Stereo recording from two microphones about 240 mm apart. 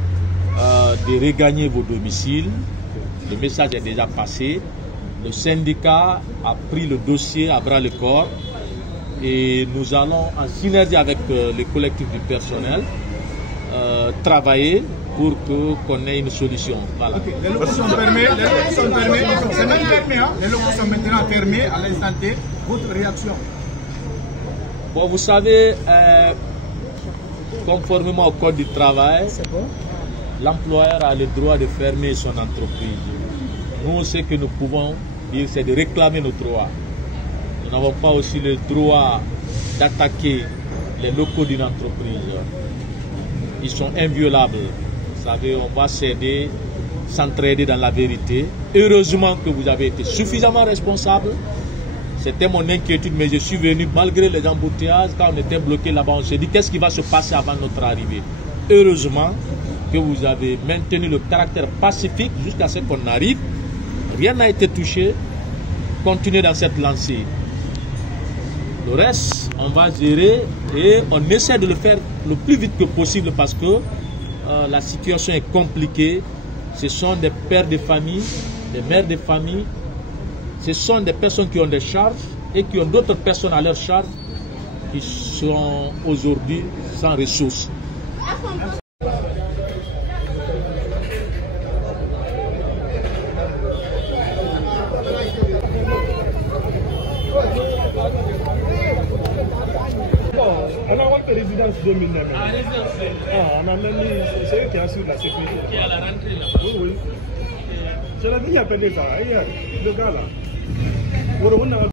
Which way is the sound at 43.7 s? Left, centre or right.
Right.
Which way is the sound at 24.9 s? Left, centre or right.
Right.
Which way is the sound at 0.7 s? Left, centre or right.
Right.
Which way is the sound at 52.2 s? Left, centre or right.
Right.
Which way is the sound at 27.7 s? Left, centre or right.
Right.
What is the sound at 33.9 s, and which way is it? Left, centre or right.
Speech, right.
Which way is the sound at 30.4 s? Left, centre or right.
Right.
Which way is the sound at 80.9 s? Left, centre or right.
Right.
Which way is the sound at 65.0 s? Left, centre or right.
Right.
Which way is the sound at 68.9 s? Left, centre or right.
Right.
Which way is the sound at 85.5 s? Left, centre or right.
Right.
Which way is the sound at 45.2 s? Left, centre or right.
Right.